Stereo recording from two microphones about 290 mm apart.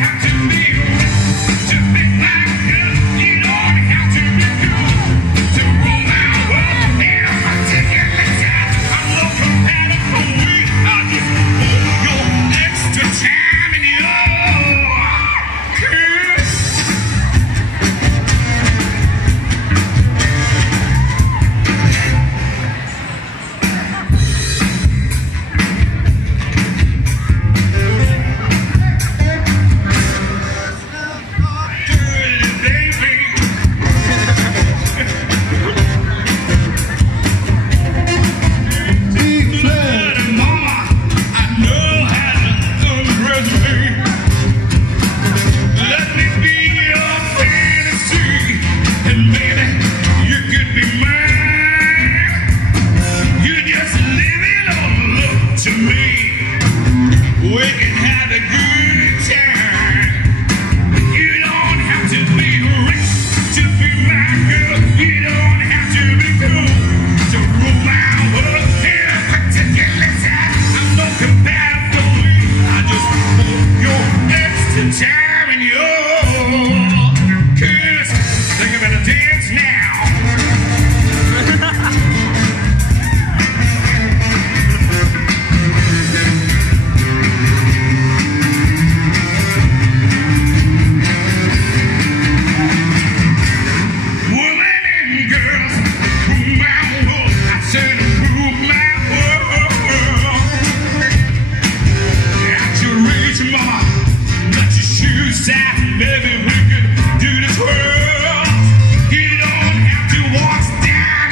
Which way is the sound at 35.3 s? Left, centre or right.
Right.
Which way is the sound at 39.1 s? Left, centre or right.
Right.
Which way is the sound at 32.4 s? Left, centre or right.
Right.